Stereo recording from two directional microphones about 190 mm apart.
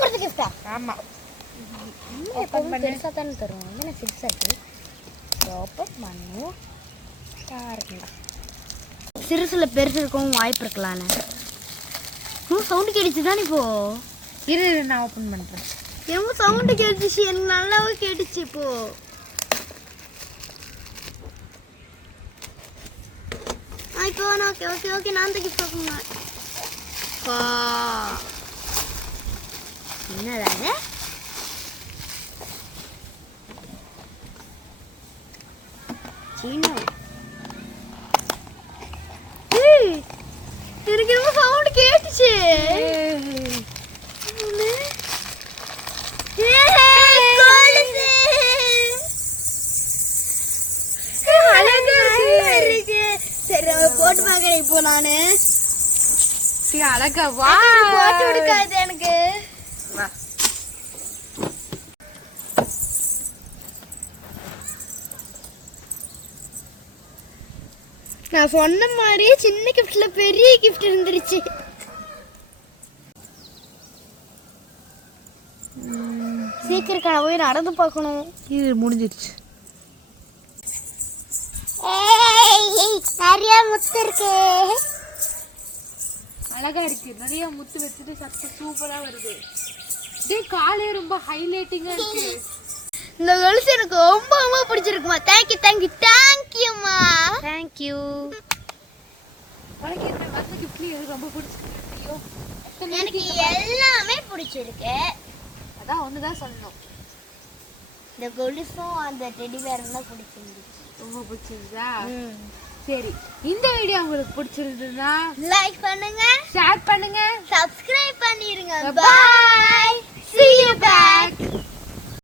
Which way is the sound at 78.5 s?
60° right (ahead or behind).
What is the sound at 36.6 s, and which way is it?
Speech, centre (ahead or behind).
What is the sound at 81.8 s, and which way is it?
Child singing, 5° left (ahead or behind).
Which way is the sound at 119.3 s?
15° left (ahead or behind).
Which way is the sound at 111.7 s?
15° left (ahead or behind).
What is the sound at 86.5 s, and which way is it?
A woman's voice, 25° left (ahead or behind).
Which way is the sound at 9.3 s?
Centre (ahead or behind).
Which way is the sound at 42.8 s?
10° right (ahead or behind).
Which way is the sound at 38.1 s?
5° left (ahead or behind).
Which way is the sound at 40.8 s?
5° left (ahead or behind).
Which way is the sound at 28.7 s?
5° left (ahead or behind).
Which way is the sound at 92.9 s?
Centre (ahead or behind).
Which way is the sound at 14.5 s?
40° right (ahead or behind).